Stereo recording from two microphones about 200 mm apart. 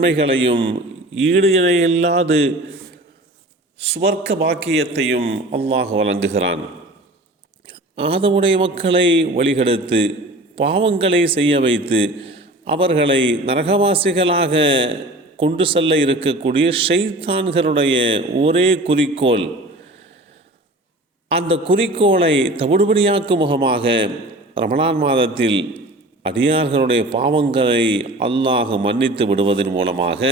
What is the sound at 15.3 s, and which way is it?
Speech, 25° right (ahead or behind).